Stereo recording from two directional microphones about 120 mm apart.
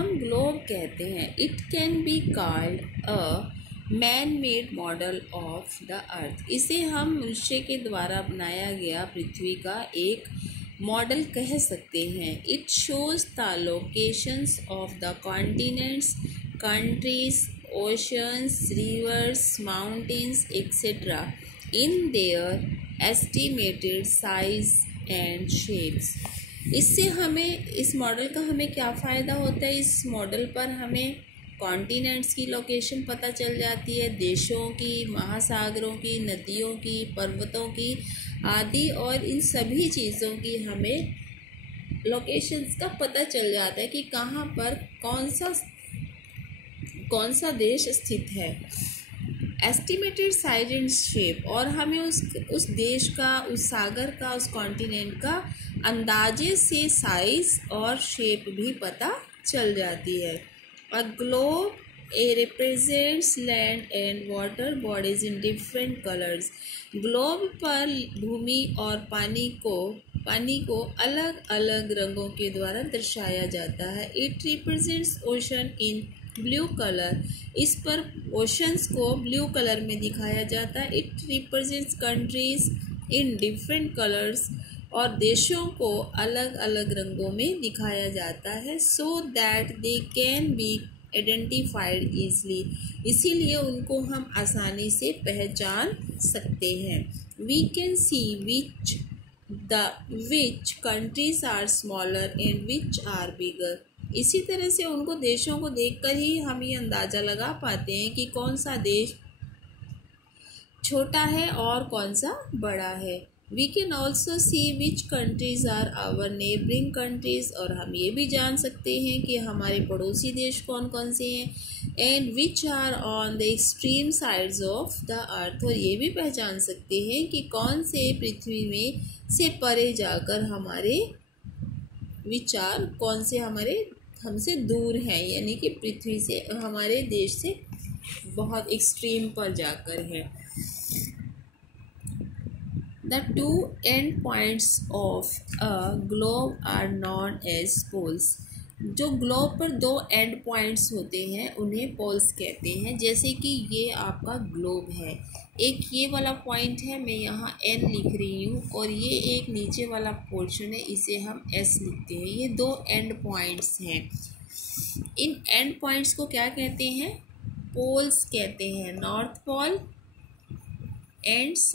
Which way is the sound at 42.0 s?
35° left (ahead or behind).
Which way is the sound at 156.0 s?
35° left (ahead or behind).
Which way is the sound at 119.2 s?
45° right (ahead or behind).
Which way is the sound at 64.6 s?
25° left (ahead or behind).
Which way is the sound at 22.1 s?
25° left (ahead or behind).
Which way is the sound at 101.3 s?
30° left (ahead or behind).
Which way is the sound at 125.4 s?
25° left (ahead or behind).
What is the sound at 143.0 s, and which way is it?
A woman's voice, 30° left (ahead or behind).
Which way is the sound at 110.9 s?
30° left (ahead or behind).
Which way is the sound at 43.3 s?
35° left (ahead or behind).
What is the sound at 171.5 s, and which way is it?
Speech, 35° left (ahead or behind).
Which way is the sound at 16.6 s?
30° left (ahead or behind).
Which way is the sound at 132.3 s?
30° left (ahead or behind).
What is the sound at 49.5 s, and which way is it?
A woman's voice, 25° left (ahead or behind).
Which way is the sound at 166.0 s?
30° left (ahead or behind).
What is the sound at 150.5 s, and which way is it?
Speech, 35° left (ahead or behind).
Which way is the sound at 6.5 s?
25° left (ahead or behind).